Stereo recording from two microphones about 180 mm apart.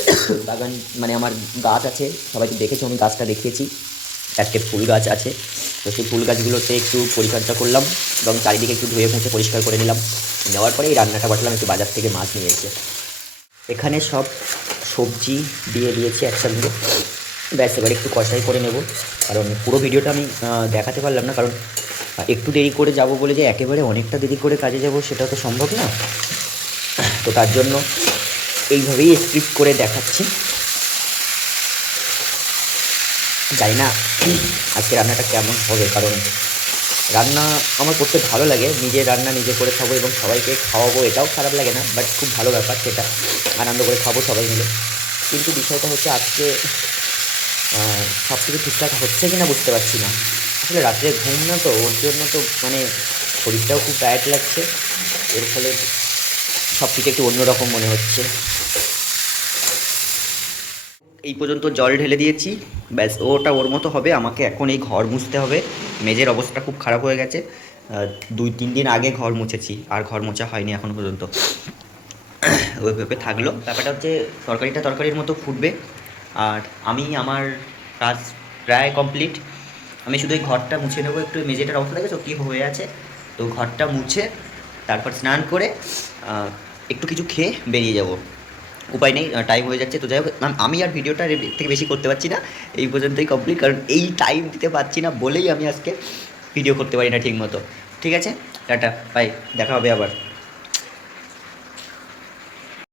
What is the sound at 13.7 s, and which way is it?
Stir, 10° right (ahead or behind).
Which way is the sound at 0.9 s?
25° left (ahead or behind).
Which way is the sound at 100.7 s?
5° right (ahead or behind).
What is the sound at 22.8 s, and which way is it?
Speech, 25° left (ahead or behind).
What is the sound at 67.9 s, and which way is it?
A man's voice, 20° right (ahead or behind).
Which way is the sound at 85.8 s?
15° right (ahead or behind).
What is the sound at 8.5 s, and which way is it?
Speech, centre (ahead or behind).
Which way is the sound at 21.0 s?
5° right (ahead or behind).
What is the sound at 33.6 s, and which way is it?
Speech, 5° right (ahead or behind).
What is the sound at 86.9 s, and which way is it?
Speech, centre (ahead or behind).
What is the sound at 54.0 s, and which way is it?
Frying, 5° right (ahead or behind).